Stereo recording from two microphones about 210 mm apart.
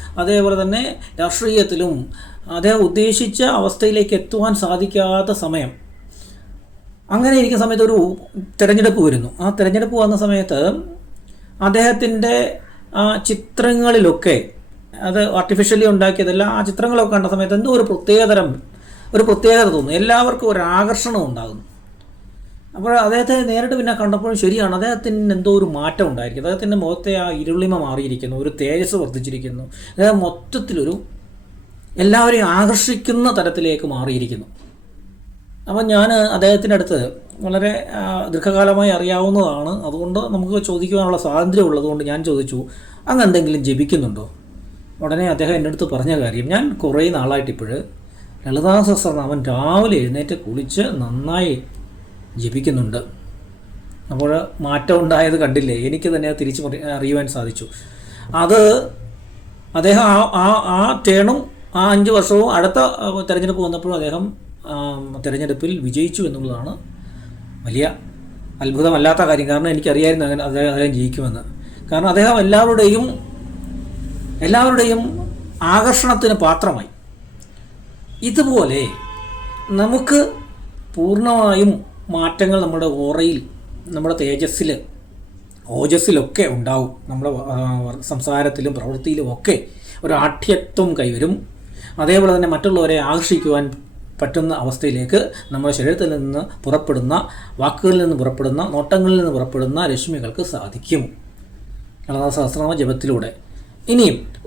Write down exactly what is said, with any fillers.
അതേപോലെ തന്നെ രാഷ്ട്രീയത്തിലും അദ്ദേഹം ഉദ്ദേശിച്ച അവസ്ഥയിലേക്ക് എത്തുവാൻ സാധിക്കാത്ത സമയം. അങ്ങനെ ഇരിക്കുന്ന സമയത്ത് ഒരു തിരഞ്ഞെടുപ്പ് വരുന്നു. ആ തിരഞ്ഞെടുപ്പ് വന്ന സമയത്ത് അദ്ദേഹത്തിൻ്റെ ആ ചിത്രങ്ങളിലൊക്കെ, അത് ആർട്ടിഫിഷ്യലി ഉണ്ടാക്കിയതല്ല, ആ ചിത്രങ്ങളൊക്കെ കണ്ട സമയത്ത് എന്തോ ഒരു പ്രത്യേകതരം ഒരു പ്രത്യേകത തോന്നുന്നു. എല്ലാവർക്കും ഒരു ആകർഷണം ഉണ്ടാകുന്നു. അപ്പോൾ അദ്ദേഹത്തെ നേരിട്ട് പിന്നെ കണ്ടപ്പോഴും ശരിയാണ്, അദ്ദേഹത്തിന് എന്തോ ഒരു മാറ്റം ഉണ്ടായിരിക്കും. അദ്ദേഹത്തിൻ്റെ മുഖത്തെ ആ ഇരുളിമ മാറിയിരിക്കുന്നു, ഒരു തേജസ് വർദ്ധിച്ചിരിക്കുന്നു. അദ്ദേഹം മൊത്തത്തിലൊരു എല്ലാവരെയും ആകർഷിക്കുന്ന തരത്തിലേക്ക് മാറിയിരിക്കുന്നു. അപ്പം ഞാൻ അദ്ദേഹത്തിൻ്റെ അടുത്ത് വളരെ ദീർഘകാലമായി അറിയാവുന്നതാണ്, അതുകൊണ്ട് നമുക്ക് ചോദിക്കുവാനുള്ള സ്വാതന്ത്ര്യം ഉള്ളതുകൊണ്ട് ഞാൻ ചോദിച്ചു, അങ്ങ് എന്തെങ്കിലും ജപിക്കുന്നുണ്ടോ? ഉടനെ അദ്ദേഹം എൻ്റെ അടുത്ത് പറഞ്ഞ കാര്യം, ഞാൻ കുറേ നാളായിട്ടിപ്പോൾ ലളിതാ സഹസ്രനാമം രാവിലെ എഴുന്നേറ്റ് കുളിച്ച് നന്നായി ജപിക്കുന്നുണ്ട്. അപ്പോൾ മാറ്റം ഉണ്ടായത് കണ്ടില്ലേ? എനിക്ക് തന്നെ തിരിച്ച് അറിയുവാൻ സാധിച്ചു. അത് അദ്ദേഹം ആ ആ ആ ടേണും ആ അഞ്ച് വർഷവും അടുത്ത തിരഞ്ഞെടുപ്പ് വന്നപ്പോഴും അദ്ദേഹം തിരഞ്ഞെടുപ്പിൽ വിജയിച്ചു എന്നുള്ളതാണ് വലിയ അത്ഭുതമല്ലാത്ത കാര്യം. കാരണം എനിക്കറിയായിരുന്നു അങ്ങനെ അദ്ദേഹം അദ്ദേഹം ജയിക്കുമെന്ന്. കാരണം അദ്ദേഹം എല്ലാവരുടെയും എല്ലാവരുടെയും ആകർഷണത്തിന് പാത്രമായി. ഇതുപോലെ നമുക്ക് പൂർണ്ണമായും മാറ്റങ്ങൾ നമ്മുടെ ഓറയിൽ, നമ്മുടെ തേജസ്സിൽ, ഓജസ്സിലൊക്കെ ഉണ്ടാവും. നമ്മുടെ സംസാരത്തിലും പ്രവൃത്തിയിലും ഒക്കെ ഒരു ആഠ്യത്വം കൈവരും. അതേപോലെ തന്നെ മറ്റുള്ളവരെ ആകർഷിക്കുവാൻ പറ്റുന്ന അവസ്ഥയിലേക്ക് നമ്മുടെ ശരീരത്തിൽ നിന്ന് പുറപ്പെടുന്ന, വാക്കുകളിൽ നിന്ന് പുറപ്പെടുന്ന, നോട്ടങ്ങളിൽ നിന്ന് പുറപ്പെടുന്ന രശ്മികൾക്ക് സാധിക്കും ലളിതാ സഹസ്രനാമ ജപത്തിലൂടെ. ഇനിയും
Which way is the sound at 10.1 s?
10° left (ahead or behind).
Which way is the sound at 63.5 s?
25° left (ahead or behind).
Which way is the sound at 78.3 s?
5° left (ahead or behind).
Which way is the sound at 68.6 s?
5° left (ahead or behind).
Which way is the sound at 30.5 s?
5° left (ahead or behind).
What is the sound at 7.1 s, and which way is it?
Speech, 10° left (ahead or behind).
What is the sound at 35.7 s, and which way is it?
Speech, 5° left (ahead or behind).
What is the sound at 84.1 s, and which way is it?
Speech, 25° left (ahead or behind).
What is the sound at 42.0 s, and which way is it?
Speech, 5° left (ahead or behind).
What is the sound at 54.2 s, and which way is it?
Speech, 5° left (ahead or behind).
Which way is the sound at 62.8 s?
5° left (ahead or behind).